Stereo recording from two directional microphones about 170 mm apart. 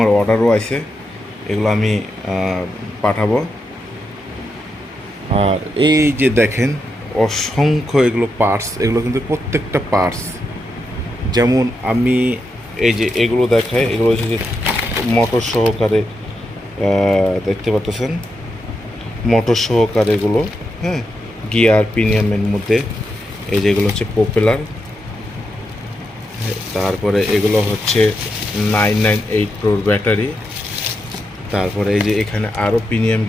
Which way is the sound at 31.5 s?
5° right (ahead or behind).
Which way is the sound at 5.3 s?
35° right (ahead or behind).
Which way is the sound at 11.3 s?
20° right (ahead or behind).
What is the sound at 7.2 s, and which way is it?
Speech, centre (ahead or behind).